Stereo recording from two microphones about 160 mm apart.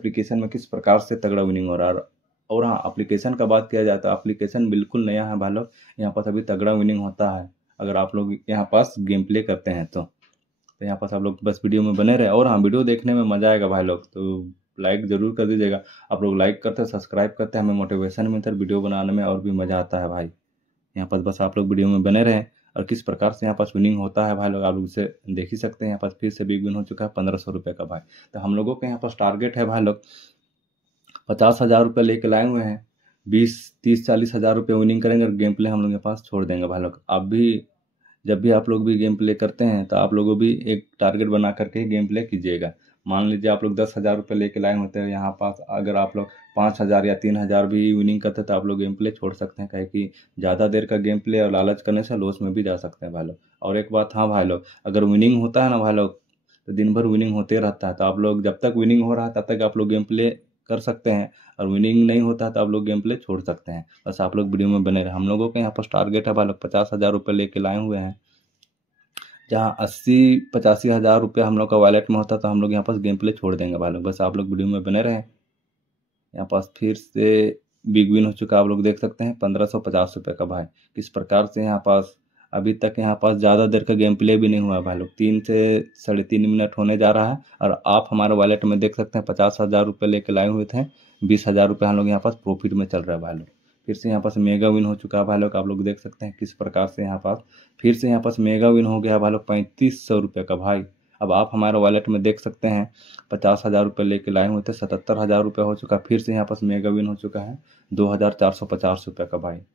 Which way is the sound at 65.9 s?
40° right (ahead or behind).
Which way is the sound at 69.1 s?
45° right (ahead or behind).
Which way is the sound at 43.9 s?
45° right (ahead or behind).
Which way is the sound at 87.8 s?
45° right (ahead or behind).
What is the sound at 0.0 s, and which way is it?
Speech, 45° right (ahead or behind).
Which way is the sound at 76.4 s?
40° right (ahead or behind).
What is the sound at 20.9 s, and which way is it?
Speech, 55° right (ahead or behind).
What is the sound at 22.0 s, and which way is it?
Speech, 45° right (ahead or behind).